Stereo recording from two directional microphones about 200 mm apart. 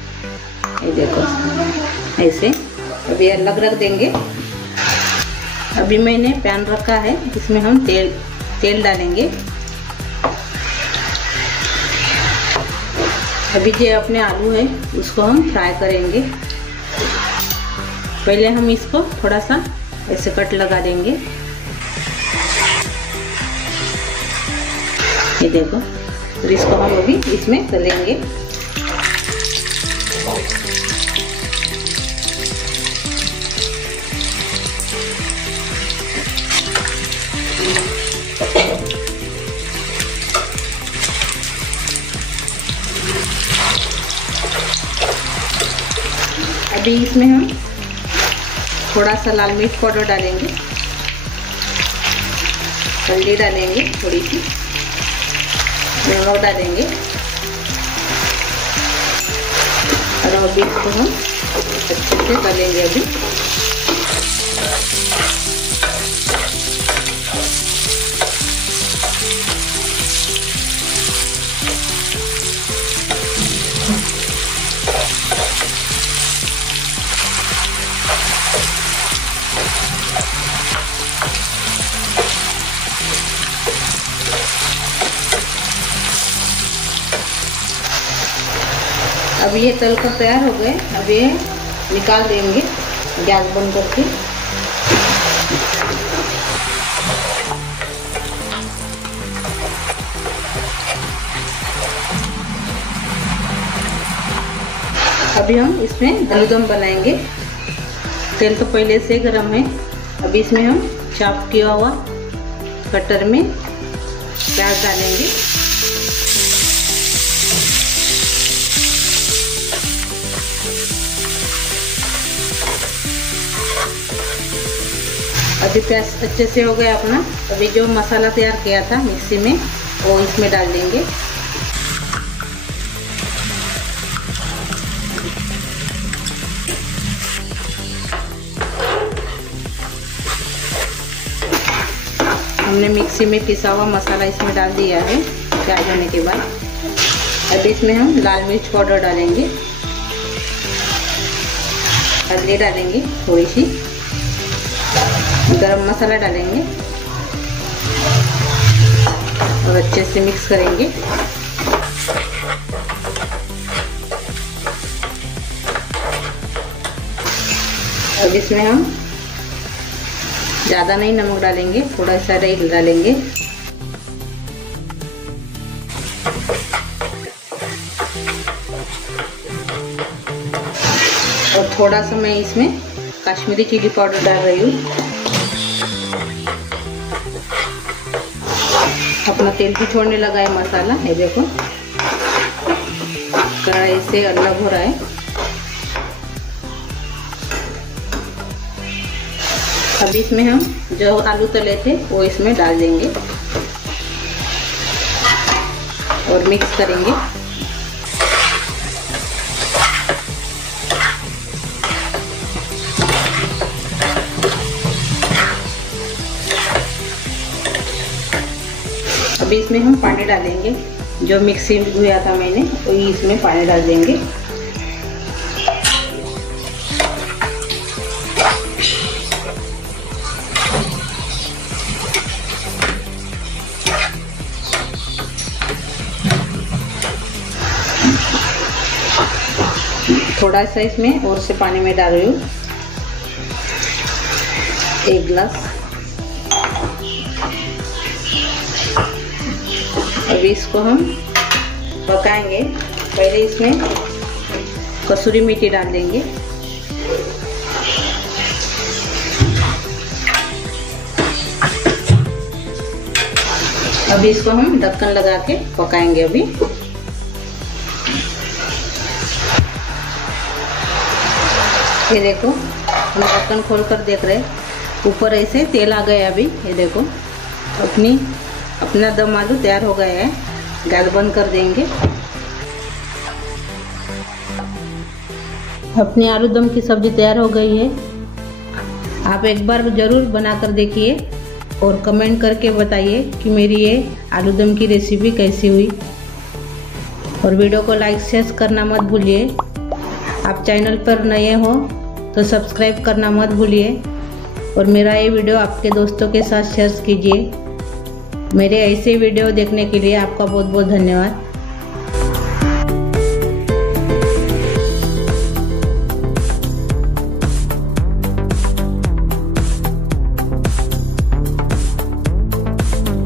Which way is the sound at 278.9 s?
55° left (ahead or behind).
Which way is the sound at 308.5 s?
45° left (ahead or behind).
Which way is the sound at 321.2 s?
Centre (ahead or behind).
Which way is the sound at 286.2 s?
20° left (ahead or behind).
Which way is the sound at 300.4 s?
45° left (ahead or behind).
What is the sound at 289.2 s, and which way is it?
A woman's voice, 45° left (ahead or behind).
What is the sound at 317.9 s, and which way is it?
Music, centre (ahead or behind).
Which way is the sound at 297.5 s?
40° left (ahead or behind).